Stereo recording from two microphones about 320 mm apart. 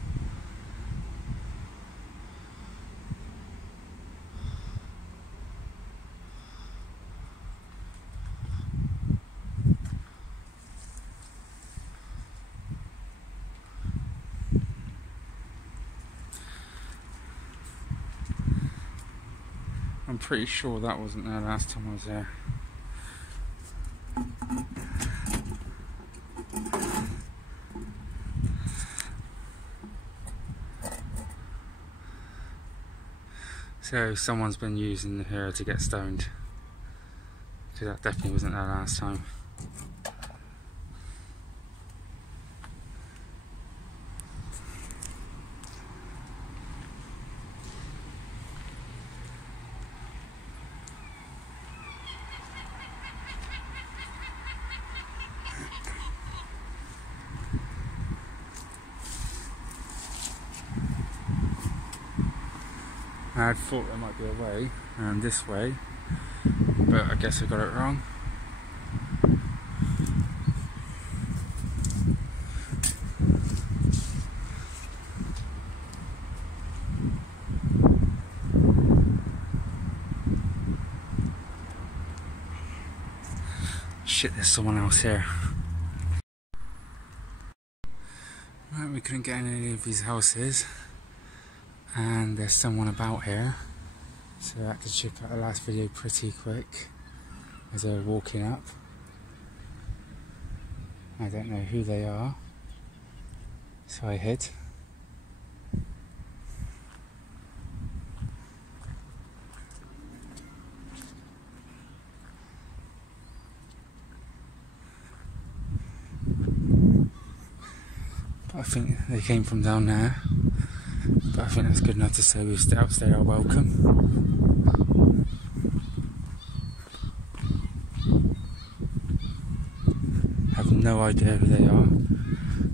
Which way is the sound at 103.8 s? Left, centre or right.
Centre.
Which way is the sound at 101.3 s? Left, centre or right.
Centre.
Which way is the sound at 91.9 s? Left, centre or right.
Centre.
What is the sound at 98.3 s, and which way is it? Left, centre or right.
Speech, centre.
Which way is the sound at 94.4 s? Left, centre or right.
Centre.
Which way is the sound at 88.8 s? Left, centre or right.
Centre.